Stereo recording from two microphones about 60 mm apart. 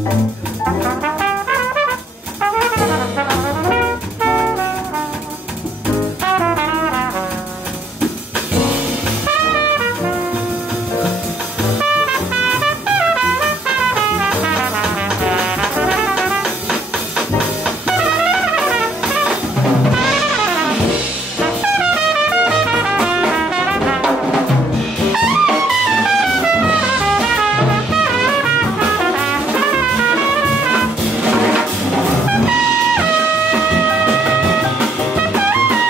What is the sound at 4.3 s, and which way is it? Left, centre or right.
Music, centre.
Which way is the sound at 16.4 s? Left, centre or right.
Centre.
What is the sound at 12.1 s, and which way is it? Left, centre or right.
Music, centre.